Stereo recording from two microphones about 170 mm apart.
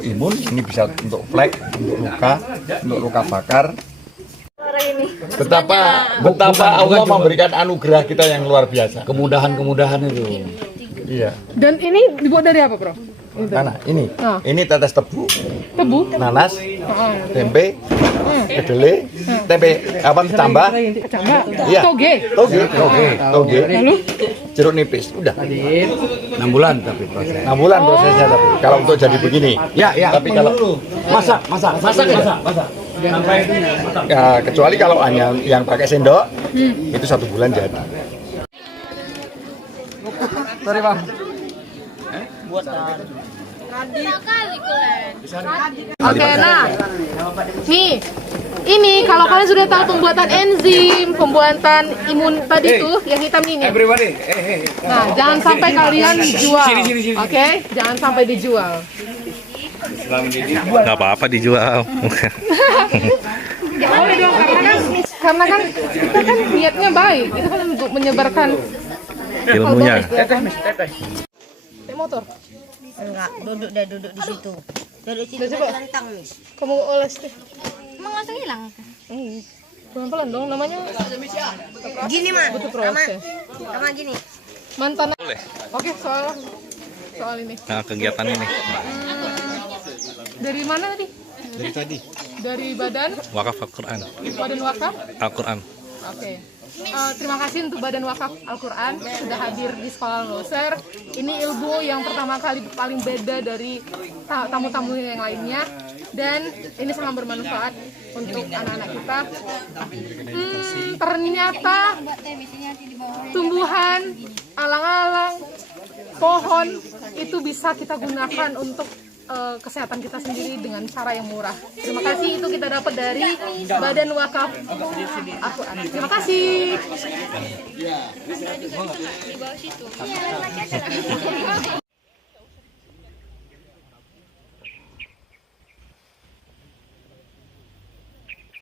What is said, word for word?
Imun ini bisa untuk flek, untuk luka, untuk luka bakar. Betapa betapa Allah memberikan anugerah kita yang luar biasa. Kemudahan-kemudahan itu. Iya. Dan ini dibuat dari apa, Prof? Nah, ini. Oh. Ini tetes tebu. Tebu, nanas, oh, tempe, hmm. kedelai, hmm. tempe apa ditambah? Iya. Toge. Toge, toge, toge. Lalu jeruk nipis. Udah. enam bulan tapi prosesnya. enam bulan prosesnya tapi kalau untuk jadi begini. Ya, ya. Tapi kalau masak, masak, masak, masak, masak. Ya, kecuali kalau hanya yang pakai sendok, hmm. itu satu bulan jadi. Sorry bang. Eh? Buat Oke, nah, nih, ini kalau kalian sudah tahu pembuatan enzim, pembuatan imun tadi tuh, yang hitam ini. Nah, jangan sampai kalian dijual, oke? Jangan sampai dijual. Nggak apa-apa dijual. Boleh dong, karena kan, karena kan kita kan niatnya baik, itu kan untuk menyebarkan ilmunya. Kayak motor. Enggak, duduk dah duduk di situ. Duduk situ lantang nih. Kamu oles deh. Emang langsung hilang? Hmm. Pelan-pelan dong, namanya. Gini man, sama, sama gini. Mantan. Boleh. Oke, soal soal ini. Nah, kegiatan ini. Hmm, dari mana tadi? Dari tadi. Dari Badan Wakaf Al-Quran. Badan Wakaf Al-Quran. Oke. Uh, terima kasih untuk Badan Wakaf Al-Quran sudah hadir di Sekolah Al-Loser. Ini ilmu yang pertama kali paling beda dari tamu-tamu yang lainnya, dan ini sangat bermanfaat untuk anak-anak kita. Hmm, ternyata tumbuhan, alang-alang, pohon itu bisa kita gunakan untuk uh, kesehatan kita sendiri dengan cara yang murah. Terima kasih, itu kita dapat dari Badan Wakaf Al-Quran. Terima kasih.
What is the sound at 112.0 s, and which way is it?
Speech, 60° left (ahead or behind).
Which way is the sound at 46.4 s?
10° left (ahead or behind).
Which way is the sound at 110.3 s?
15° left (ahead or behind).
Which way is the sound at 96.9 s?
25° left (ahead or behind).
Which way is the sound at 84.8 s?
30° right (ahead or behind).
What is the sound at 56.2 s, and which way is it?
Speech, 50° left (ahead or behind).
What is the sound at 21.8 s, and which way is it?
Speech, 90° left.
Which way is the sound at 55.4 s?
20° left (ahead or behind).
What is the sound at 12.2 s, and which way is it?
Speech, 90° left.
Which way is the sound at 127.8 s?
90° left.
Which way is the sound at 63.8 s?
45° right (ahead or behind).